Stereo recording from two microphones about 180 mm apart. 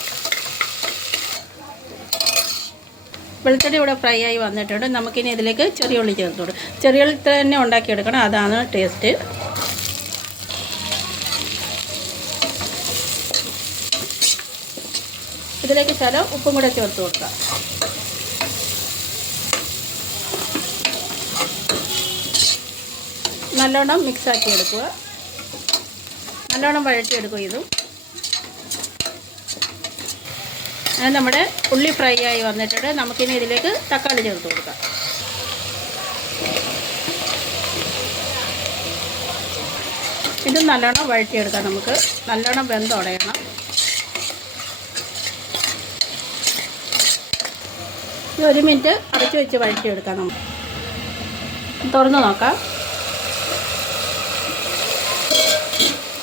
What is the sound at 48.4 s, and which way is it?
Speech, 15° right (ahead or behind).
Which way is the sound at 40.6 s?
10° right (ahead or behind).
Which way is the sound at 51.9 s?
5° right (ahead or behind).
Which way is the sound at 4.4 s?
5° left (ahead or behind).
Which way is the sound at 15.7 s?
15° right (ahead or behind).